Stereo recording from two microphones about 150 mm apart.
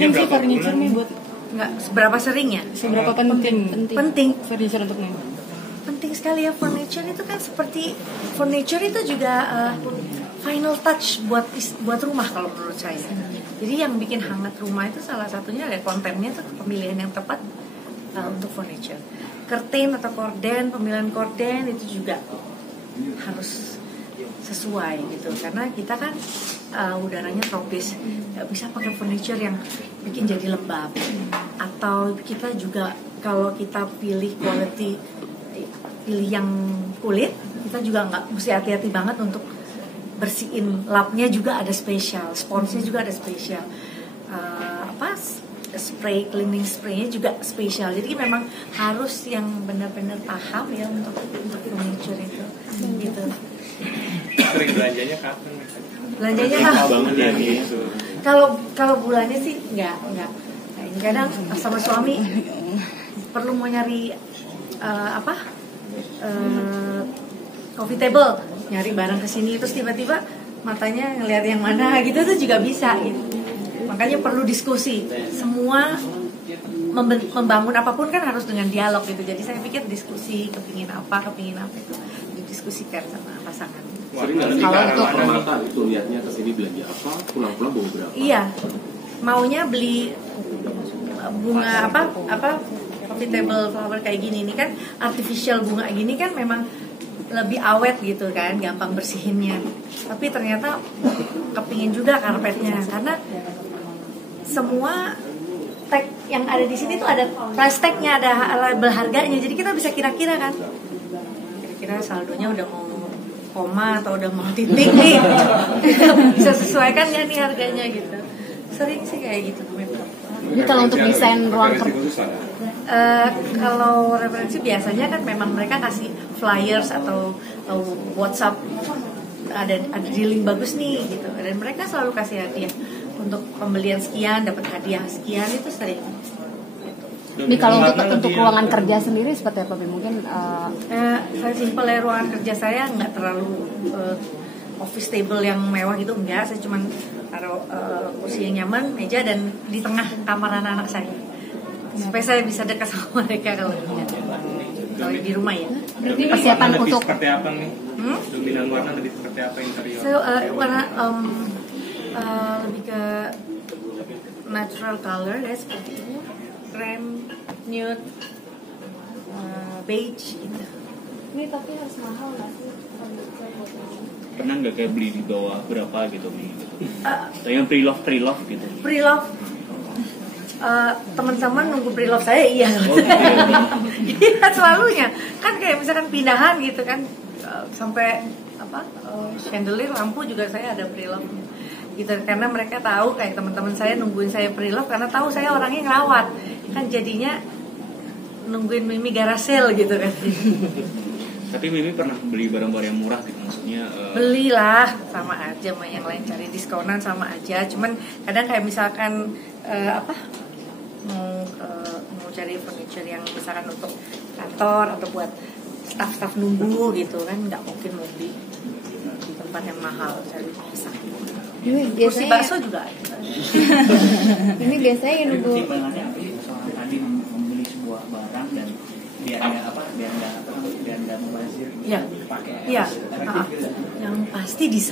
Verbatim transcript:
Ini sih furniture nih buat nggak seberapa seringnya? Seberapa penting? Penting. Penting. Furniture untuk nih. Penting sekali ya, furniture itu kan seperti furniture itu juga uh, final touch buat buat rumah kalau menurut saya. Jadi yang bikin hangat rumah itu salah satunya ada kontennya tuh pemilihan yang tepat uh, untuk furniture. Curtain atau korden, pemilihan korden itu juga harus sesuai gitu, karena kita kan uh, udaranya tropis, nggak bisa pakai furniture yang bikin jadi lembab. Atau kita juga kalau kita pilih quality, pilih yang kulit, kita juga nggak mesti hati-hati banget untuk bersihin lapnya, juga ada spesial, sponsnya juga ada spesial, uh, apa spray cleaning spraynya juga spesial. Jadi memang harus yang benar-benar paham ya untuk untuk furniture itu, hmm. gitu. Sering belanjanya kapan? Belanjanya kapan? Kalau kalau bulannya sih nggak nggak. Kadang sama suami perlu mau nyari uh, apa uh, coffee table, nyari barang kesini terus tiba-tiba matanya ngelihat yang mana gitu tuh juga bisa gitu. Makanya perlu diskusi. Semua membangun apapun kan harus dengan dialog gitu. Jadi saya pikir diskusi, kepingin apa, kepingin apa itu didiskusikan sama pasangan. Sering nggak sih kalau mata itu lihatnya kesini belanja apa, pulang-pulang bawa berapa? Iya, maunya beli bunga apa apa coffee table flower kayak gini ini kan artificial bunga gini kan memang lebih awet gitu kan, gampang bersihinnya. Tapi ternyata kepingin juga karpetnya karena semua tag yang ada di sini tuh ada price tagnya, ada label harganya, jadi kita bisa kira-kira kan, kira-kira saldonya udah mau koma atau udah mau titik nih, bisa sesuaikan ya nih harganya gitu. Sering sih kayak gitu. Ini kalau untuk desain ruang kerja, uh, kalau referensi biasanya kan memang mereka kasih flyers atau uh, WhatsApp ada ada dealing bagus nih gitu, dan mereka selalu kasih hadiah untuk pembelian sekian dapat hadiah sekian, itu sering. Ini kalau untuk untuk ruangan kerja sendiri seperti apa? Mungkin uh, eh, saya simpel ya, ruangan kerja saya nggak terlalu uh, office table yang mewah gitu, enggak. Saya cuma taruh uh, kursi yang nyaman, meja, dan di tengah kamar anak-anak saya supaya saya bisa dekat sama mereka kalau kalau di rumah ya. Berarti persiapan untuk seperti apa nih? Hmm? Dominan warna lebih seperti apa interior? So, uh, warna um, uh, lebih ke natural color ya, seperti ini. Krem, nude, uh, beige gitu. Ini tapi harus mahal nggak sih? Pernah nggak kayak beli di bawah berapa gitu nih? Uh, yang pre-love pre-love gitu. Pre-love. Uh, teman-teman nunggu pre-love saya iya. Oh, iya selalunya. Kan kayak misalkan pindahan gitu kan, uh, sampai apa uh, chandelier, lampu juga saya ada pre-love gitu, karena mereka tahu kayak teman-teman saya nungguin saya pre-love karena tahu saya orangnya ngerawat. Kan jadinya nungguin Mimi garage sale gitu kan. Tapi Mimi pernah beli barang-barang yang murah gitu, maksudnya uh... belilah, sama aja sama yang lain, cari diskonan sama aja. Cuman kadang kayak misalkan uh, apa mau uh, mau cari furniture yang misalkan untuk kantor atau buat staff-staff nunggu gitu kan, nggak mungkin mau beli di tempat yang mahal, cari biasa. Ini kursi bakso juga ada. Ini biasanya yang nunggu tadi membeli sebuah barang dan biar nggak apa biar nggak apa biar nggak membazir ya pakai ya. Yang pasti di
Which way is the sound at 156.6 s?
20° left (ahead or behind).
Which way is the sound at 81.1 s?
Centre (ahead or behind).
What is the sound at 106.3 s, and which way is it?
A woman's voice, centre (ahead or behind).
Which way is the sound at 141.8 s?
Centre (ahead or behind).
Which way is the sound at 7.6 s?
5° right (ahead or behind).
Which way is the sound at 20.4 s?
5° left (ahead or behind).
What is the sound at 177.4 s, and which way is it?
Speech, 70° right (ahead or behind).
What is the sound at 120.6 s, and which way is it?
Speech, 25° left (ahead or behind).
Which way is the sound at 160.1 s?
Centre (ahead or behind).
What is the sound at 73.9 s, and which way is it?
A woman's voice, centre (ahead or behind).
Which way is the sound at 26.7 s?
Centre (ahead or behind).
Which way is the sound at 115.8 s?
60° left (ahead or behind).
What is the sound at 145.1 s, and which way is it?
A woman's voice, 5° left (ahead or behind).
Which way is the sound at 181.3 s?
5° left (ahead or behind).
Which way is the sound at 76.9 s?
Centre (ahead or behind).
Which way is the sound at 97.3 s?
Centre (ahead or behind).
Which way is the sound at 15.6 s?
Centre (ahead or behind).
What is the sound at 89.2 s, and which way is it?
A woman's voice, centre (ahead or behind).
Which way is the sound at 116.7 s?
10° left (ahead or behind).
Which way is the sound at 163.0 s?
Centre (ahead or behind).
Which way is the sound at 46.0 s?
Centre (ahead or behind).